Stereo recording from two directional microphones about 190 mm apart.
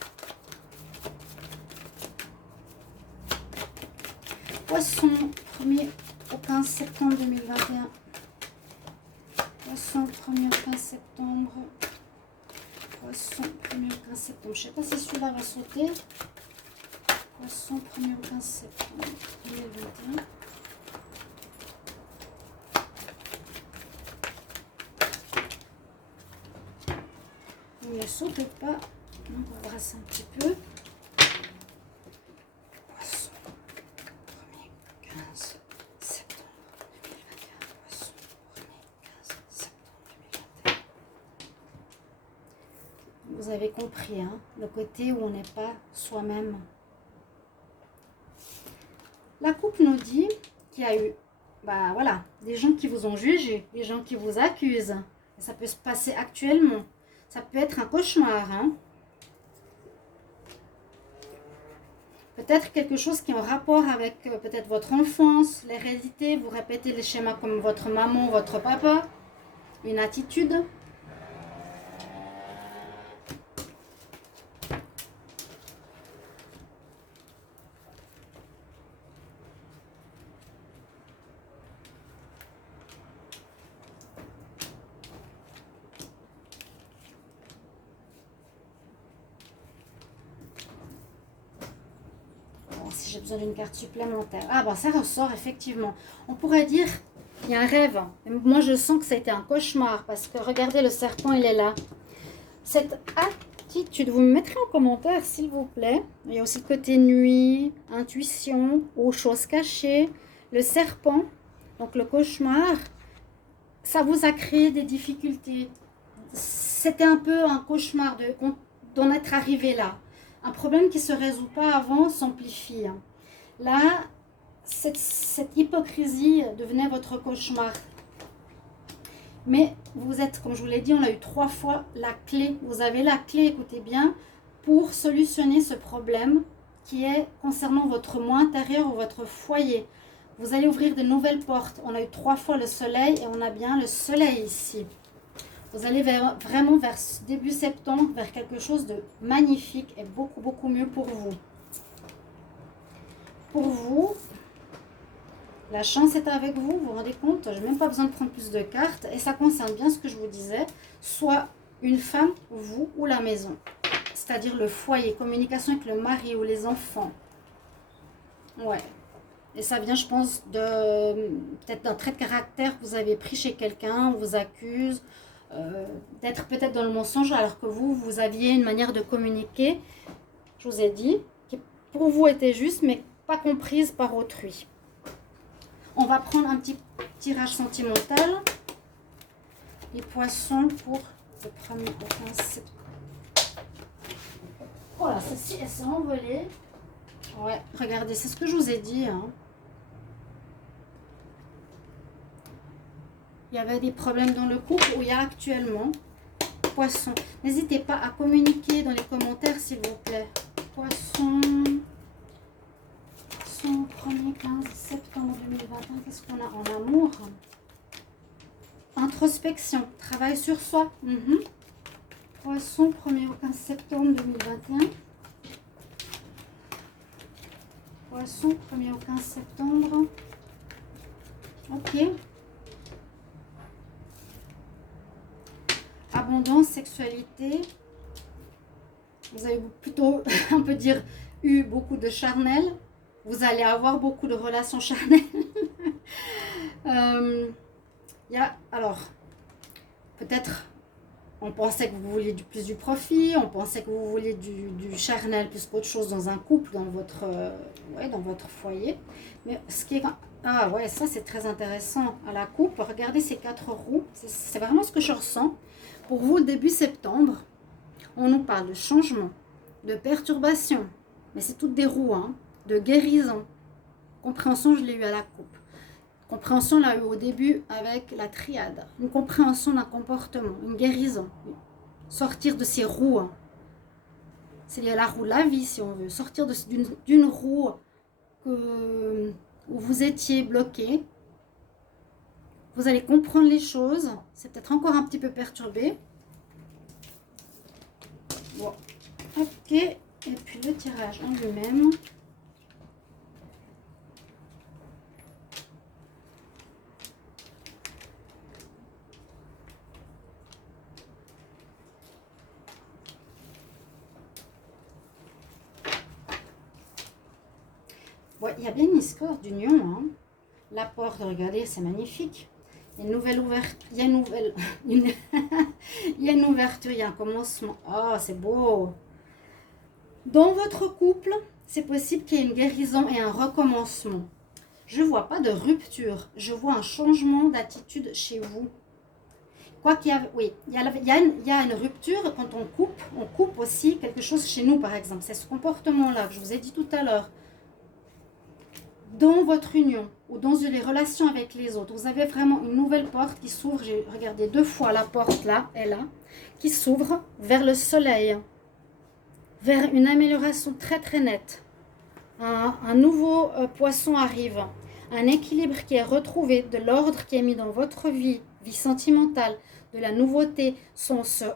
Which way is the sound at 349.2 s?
40° left (ahead or behind).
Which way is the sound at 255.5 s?
45° left (ahead or behind).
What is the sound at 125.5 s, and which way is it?
A woman's voice, 35° left (ahead or behind).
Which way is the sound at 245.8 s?
45° left (ahead or behind).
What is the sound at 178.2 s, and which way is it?
A woman's voice, 50° left (ahead or behind).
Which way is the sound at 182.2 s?
35° left (ahead or behind).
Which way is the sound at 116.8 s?
45° left (ahead or behind).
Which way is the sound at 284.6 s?
60° left (ahead or behind).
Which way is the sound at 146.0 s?
45° left (ahead or behind).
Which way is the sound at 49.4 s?
40° left (ahead or behind).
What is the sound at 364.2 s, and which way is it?
A woman's voice, 50° left (ahead or behind).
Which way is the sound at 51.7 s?
40° left (ahead or behind).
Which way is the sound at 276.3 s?
60° left (ahead or behind).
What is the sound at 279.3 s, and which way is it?
A woman's voice, 55° left (ahead or behind).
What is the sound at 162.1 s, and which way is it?
Speech, 45° left (ahead or behind).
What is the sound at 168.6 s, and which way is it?
A woman's voice, 45° left (ahead or behind).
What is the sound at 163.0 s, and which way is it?
A woman's voice, 45° left (ahead or behind).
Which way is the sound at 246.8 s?
45° left (ahead or behind).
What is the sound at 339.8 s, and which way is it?
A woman's voice, 45° left (ahead or behind).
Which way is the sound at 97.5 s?
55° left (ahead or behind).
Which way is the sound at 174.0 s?
40° left (ahead or behind).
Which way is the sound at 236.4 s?
45° left (ahead or behind).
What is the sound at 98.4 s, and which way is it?
A woman's voice, 40° left (ahead or behind).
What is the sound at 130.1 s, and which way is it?
A woman's voice, 35° left (ahead or behind).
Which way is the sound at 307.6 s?
35° left (ahead or behind).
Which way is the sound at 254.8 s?
45° left (ahead or behind).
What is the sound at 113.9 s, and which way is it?
Speech, 40° left (ahead or behind).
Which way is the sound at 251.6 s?
45° left (ahead or behind).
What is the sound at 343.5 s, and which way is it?
A woman's voice, 40° left (ahead or behind).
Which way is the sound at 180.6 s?
25° left (ahead or behind).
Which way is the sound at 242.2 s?
45° left (ahead or behind).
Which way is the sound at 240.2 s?
45° left (ahead or behind).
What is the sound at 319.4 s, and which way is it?
A woman's voice, 45° left (ahead or behind).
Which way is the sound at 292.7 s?
60° left (ahead or behind).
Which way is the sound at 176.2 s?
40° left (ahead or behind).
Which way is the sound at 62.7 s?
45° left (ahead or behind).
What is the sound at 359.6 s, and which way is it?
A woman's voice, 40° left (ahead or behind).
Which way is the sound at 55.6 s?
45° left (ahead or behind).